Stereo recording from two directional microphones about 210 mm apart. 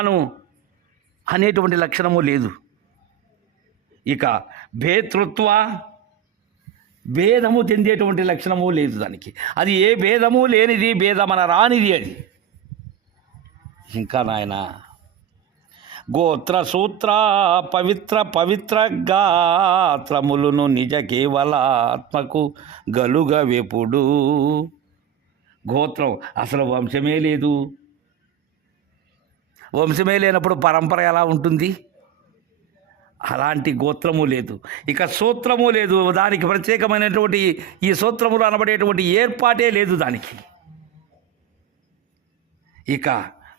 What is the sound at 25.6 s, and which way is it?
Speech, 50° right (ahead or behind).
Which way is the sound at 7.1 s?
40° right (ahead or behind).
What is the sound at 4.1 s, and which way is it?
A man's voice, 40° right (ahead or behind).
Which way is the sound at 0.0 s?
45° right (ahead or behind).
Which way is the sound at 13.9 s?
25° right (ahead or behind).